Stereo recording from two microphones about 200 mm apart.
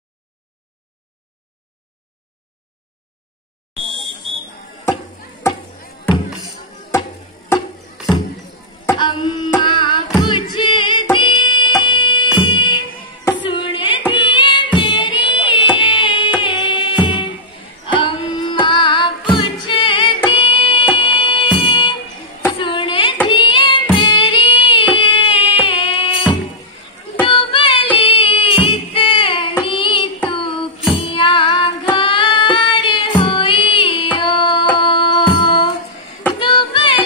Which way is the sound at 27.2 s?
25° left (ahead or behind).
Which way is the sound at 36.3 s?
25° left (ahead or behind).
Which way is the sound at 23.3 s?
25° left (ahead or behind).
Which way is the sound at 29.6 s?
25° left (ahead or behind).